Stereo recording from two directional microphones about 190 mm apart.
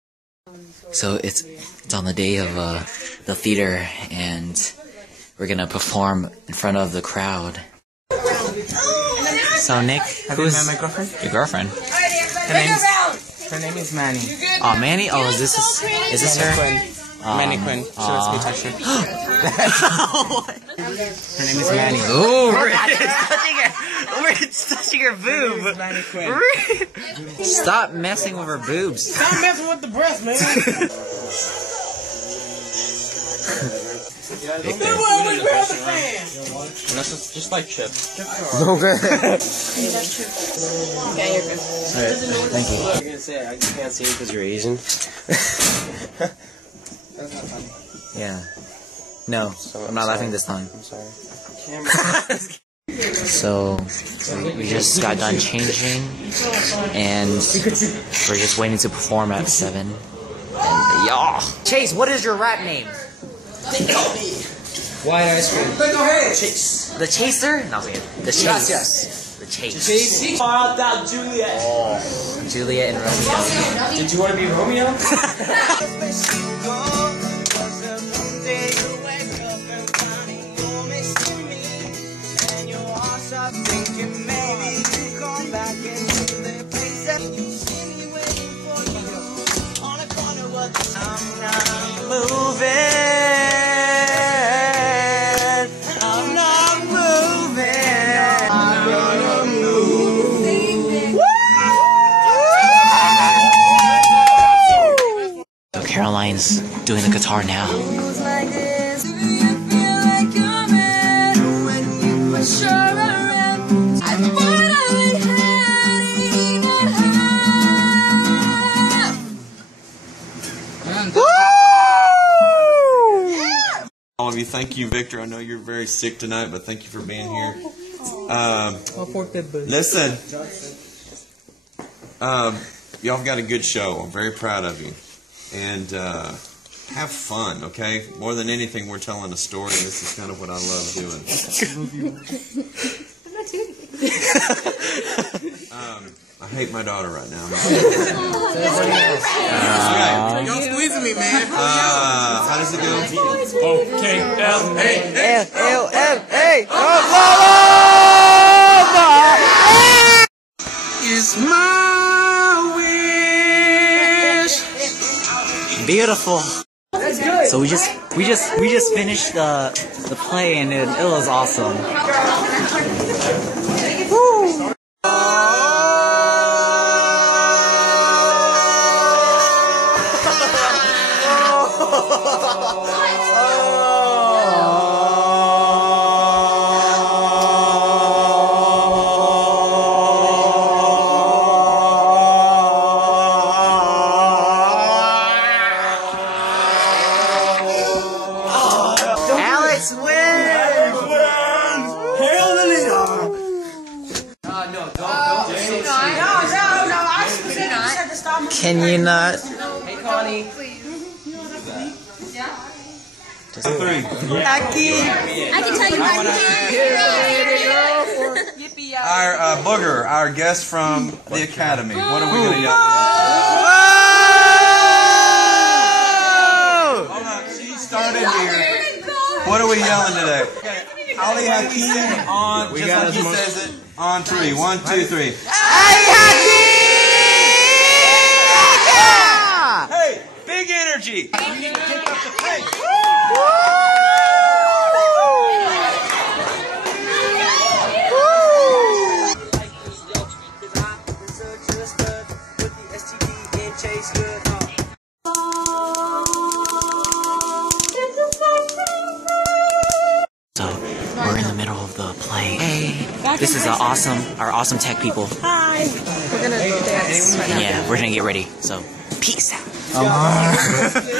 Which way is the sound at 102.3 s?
Centre (ahead or behind).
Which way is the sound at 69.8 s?
Centre (ahead or behind).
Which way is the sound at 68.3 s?
Centre (ahead or behind).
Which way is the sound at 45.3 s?
Centre (ahead or behind).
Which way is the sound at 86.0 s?
Centre (ahead or behind).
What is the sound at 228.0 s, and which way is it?
Speech, centre (ahead or behind).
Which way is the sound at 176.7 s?
Centre (ahead or behind).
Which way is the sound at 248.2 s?
Centre (ahead or behind).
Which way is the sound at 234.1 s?
Centre (ahead or behind).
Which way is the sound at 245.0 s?
Centre (ahead or behind).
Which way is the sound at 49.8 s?
Centre (ahead or behind).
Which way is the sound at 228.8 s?
Centre (ahead or behind).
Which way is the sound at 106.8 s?
Centre (ahead or behind).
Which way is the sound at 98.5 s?
25° right (ahead or behind).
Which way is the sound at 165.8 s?
Centre (ahead or behind).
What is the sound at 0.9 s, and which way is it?
Speech, centre (ahead or behind).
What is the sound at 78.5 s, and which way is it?
Music, centre (ahead or behind).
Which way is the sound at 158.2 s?
Centre (ahead or behind).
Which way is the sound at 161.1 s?
Centre (ahead or behind).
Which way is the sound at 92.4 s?
Centre (ahead or behind).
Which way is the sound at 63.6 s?
Centre (ahead or behind).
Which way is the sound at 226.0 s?
Centre (ahead or behind).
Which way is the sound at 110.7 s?
5° left (ahead or behind).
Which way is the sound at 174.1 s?
Centre (ahead or behind).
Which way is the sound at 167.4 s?
Centre (ahead or behind).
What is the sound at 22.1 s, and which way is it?
Speech, centre (ahead or behind).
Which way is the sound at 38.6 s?
15° left (ahead or behind).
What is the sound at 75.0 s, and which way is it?
Music, centre (ahead or behind).